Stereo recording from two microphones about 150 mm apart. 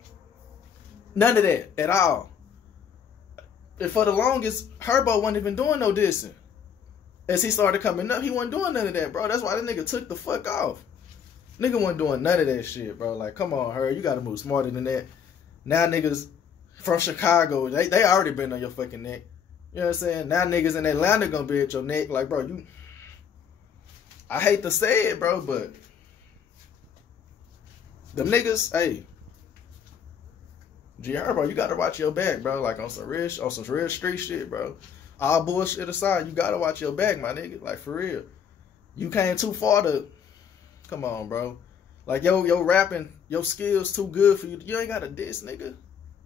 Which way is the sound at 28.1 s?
15° left (ahead or behind).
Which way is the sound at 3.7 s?
10° left (ahead or behind).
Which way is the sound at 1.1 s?
15° left (ahead or behind).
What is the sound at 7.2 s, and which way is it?
Speech, 15° left (ahead or behind).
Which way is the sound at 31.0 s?
10° left (ahead or behind).